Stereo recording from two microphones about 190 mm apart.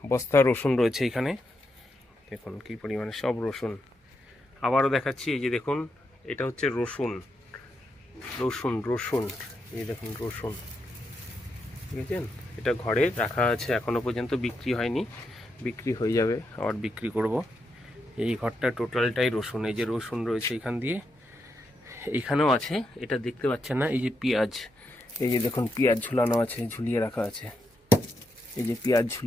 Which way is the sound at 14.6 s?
Centre (ahead or behind).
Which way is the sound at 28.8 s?
15° left (ahead or behind).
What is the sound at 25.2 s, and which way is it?
Speech, 20° left (ahead or behind).